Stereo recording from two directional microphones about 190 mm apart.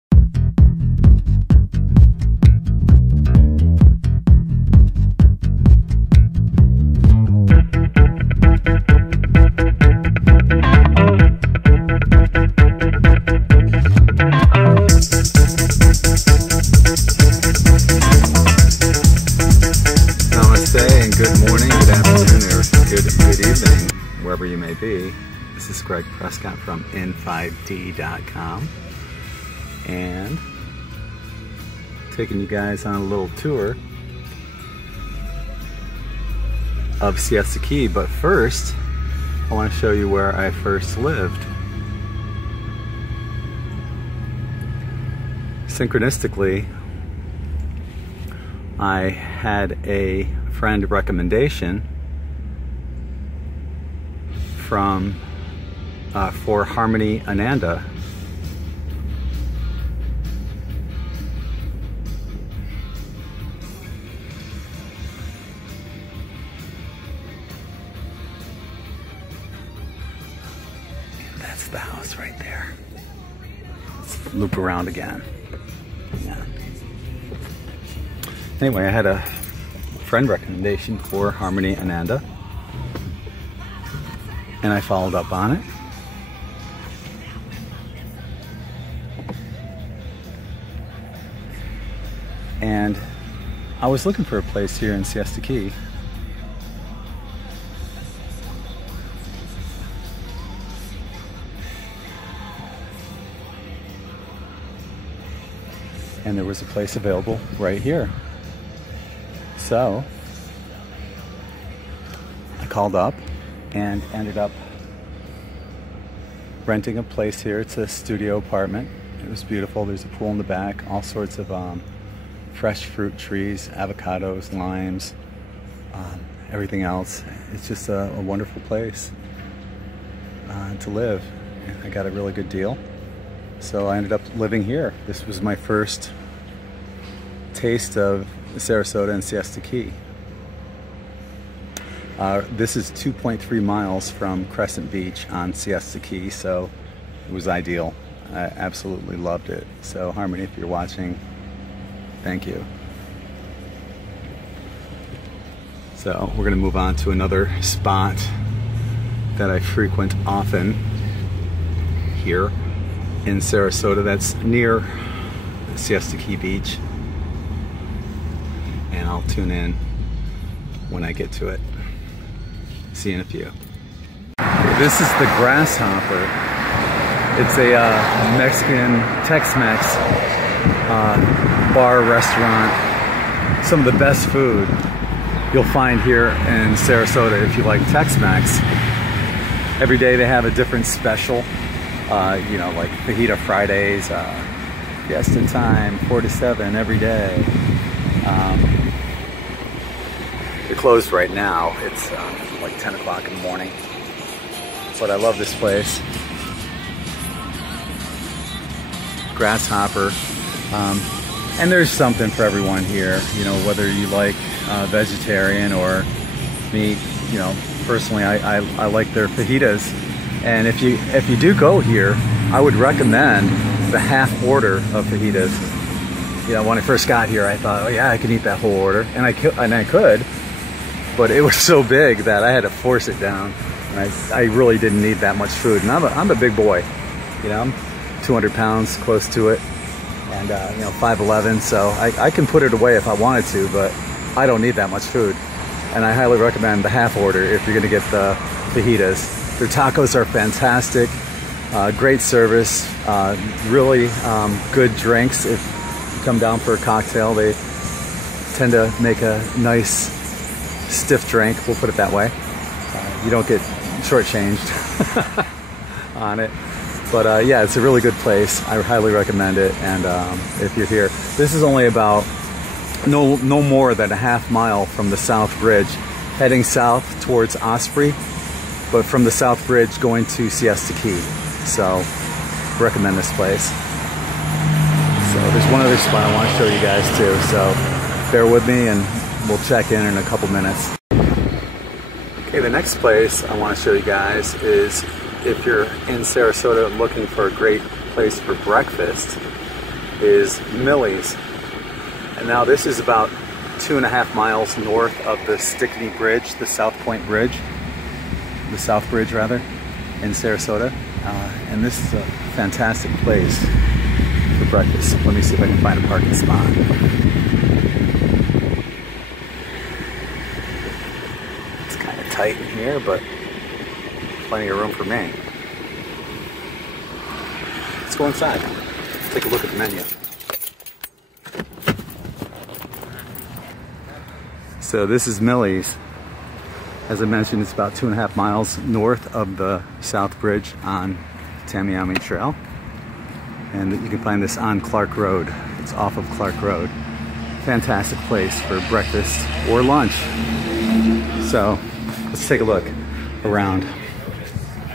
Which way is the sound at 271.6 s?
15° left (ahead or behind).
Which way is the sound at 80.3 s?
15° left (ahead or behind).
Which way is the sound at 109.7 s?
15° right (ahead or behind).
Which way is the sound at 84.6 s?
Centre (ahead or behind).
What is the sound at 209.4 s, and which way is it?
Speech, centre (ahead or behind).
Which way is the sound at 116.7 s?
Centre (ahead or behind).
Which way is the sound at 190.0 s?
15° right (ahead or behind).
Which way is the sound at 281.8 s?
15° left (ahead or behind).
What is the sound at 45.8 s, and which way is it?
Speech, 5° right (ahead or behind).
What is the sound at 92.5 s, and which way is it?
Speech, 15° right (ahead or behind).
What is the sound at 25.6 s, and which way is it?
Speech, 5° right (ahead or behind).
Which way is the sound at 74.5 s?
5° right (ahead or behind).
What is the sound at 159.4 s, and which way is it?
Speech, 5° left (ahead or behind).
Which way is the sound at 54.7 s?
5° right (ahead or behind).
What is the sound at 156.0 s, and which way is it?
Speech, 10° left (ahead or behind).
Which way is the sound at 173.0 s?
Centre (ahead or behind).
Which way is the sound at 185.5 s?
15° left (ahead or behind).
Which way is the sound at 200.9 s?
Centre (ahead or behind).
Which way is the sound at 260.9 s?
Centre (ahead or behind).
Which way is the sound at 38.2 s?
Centre (ahead or behind).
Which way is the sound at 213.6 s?
Centre (ahead or behind).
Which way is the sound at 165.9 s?
Centre (ahead or behind).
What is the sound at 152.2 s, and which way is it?
Speech, centre (ahead or behind).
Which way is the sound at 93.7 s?
Centre (ahead or behind).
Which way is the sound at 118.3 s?
5° right (ahead or behind).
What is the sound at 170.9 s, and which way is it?
Speech, centre (ahead or behind).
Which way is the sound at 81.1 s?
Centre (ahead or behind).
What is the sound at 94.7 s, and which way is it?
Speech, centre (ahead or behind).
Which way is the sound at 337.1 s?
10° right (ahead or behind).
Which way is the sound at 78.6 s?
20° right (ahead or behind).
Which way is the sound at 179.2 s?
10° left (ahead or behind).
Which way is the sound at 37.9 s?
15° right (ahead or behind).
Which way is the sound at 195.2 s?
Centre (ahead or behind).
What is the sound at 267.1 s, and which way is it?
Speech, 20° left (ahead or behind).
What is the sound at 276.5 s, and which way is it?
Speech, centre (ahead or behind).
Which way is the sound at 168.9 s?
5° left (ahead or behind).